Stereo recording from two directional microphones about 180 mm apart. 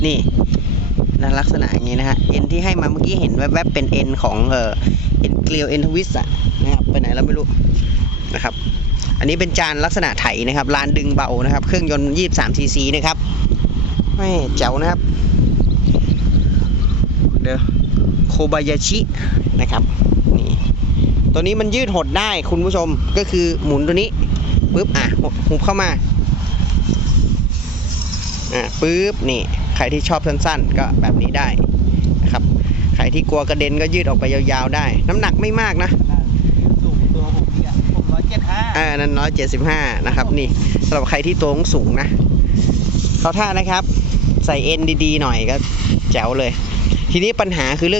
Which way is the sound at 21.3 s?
Centre (ahead or behind).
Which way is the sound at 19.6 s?
5° right (ahead or behind).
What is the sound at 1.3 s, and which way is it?
Speech, centre (ahead or behind).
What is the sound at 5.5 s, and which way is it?
Speech, 15° left (ahead or behind).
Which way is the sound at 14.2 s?
5° right (ahead or behind).